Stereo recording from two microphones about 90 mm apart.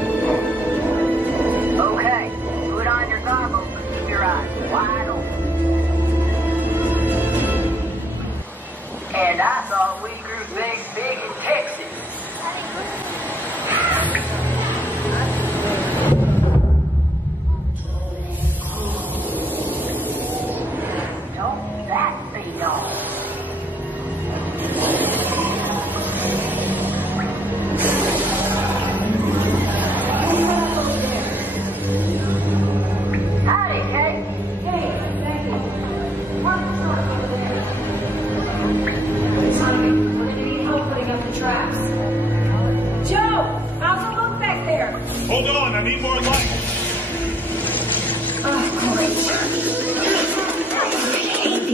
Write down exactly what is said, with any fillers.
Okay, put on your goggles and keep your eyes wide open. And I thought we grew things big in Texas. Don't that be all? Howdy, Kate. Hey, thank you. What's the truck over there? It's honey. We're gonna need help putting up the tracks. Joe, how's the look back there? Hold on, I need more light. Oh, great.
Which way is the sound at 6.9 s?
20° right (ahead or behind).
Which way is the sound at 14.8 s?
20° left (ahead or behind).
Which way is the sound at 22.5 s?
20° right (ahead or behind).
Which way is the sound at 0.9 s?
20° right (ahead or behind).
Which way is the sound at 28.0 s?
20° right (ahead or behind).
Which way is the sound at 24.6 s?
20° right (ahead or behind).